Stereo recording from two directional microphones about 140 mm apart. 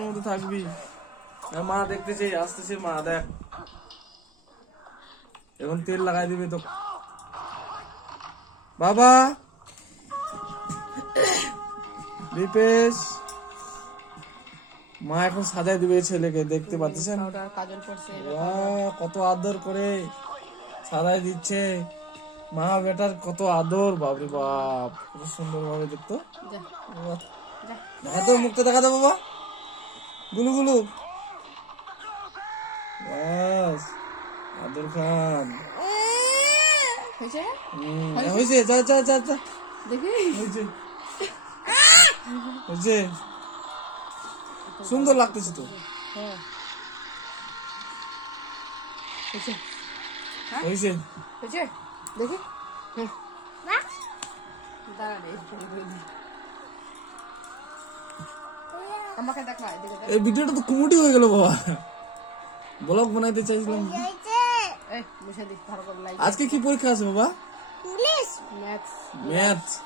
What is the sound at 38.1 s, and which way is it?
Speech, 35° left (ahead or behind).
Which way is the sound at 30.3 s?
40° left (ahead or behind).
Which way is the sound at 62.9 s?
40° left (ahead or behind).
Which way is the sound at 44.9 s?
25° left (ahead or behind).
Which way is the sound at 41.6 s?
20° left (ahead or behind).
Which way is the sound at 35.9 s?
30° left (ahead or behind).